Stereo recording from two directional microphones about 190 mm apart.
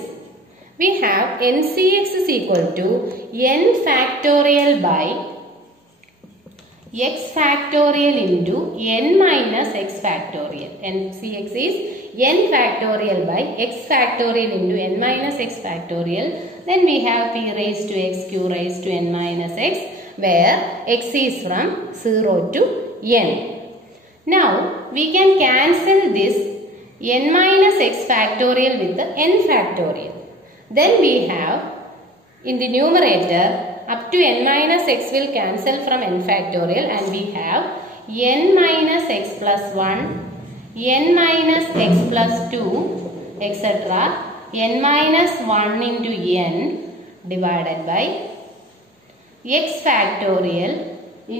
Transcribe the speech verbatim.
We have N C X is equal to N factorial by X factorial into N minus X factorial. N C X is N factorial by X factorial into N minus X factorial. Then we have P raised to X, Q raised to N minus X, where X is from zero to N. Now we can cancel this N minus X factorial with the N factorial. Then we have in the numerator up to N minus X will cancel from N factorial, and we have N minus X plus one, N minus X plus two, et cetera. N minus one into N divided by X factorial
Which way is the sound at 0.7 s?
50° right (ahead or behind).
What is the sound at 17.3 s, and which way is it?
A woman's voice, 40° right (ahead or behind).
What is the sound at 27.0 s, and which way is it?
A woman's voice, 45° right (ahead or behind).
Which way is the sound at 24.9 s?
45° right (ahead or behind).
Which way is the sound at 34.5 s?
50° right (ahead or behind).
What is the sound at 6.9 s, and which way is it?
A woman's voice, 40° right (ahead or behind).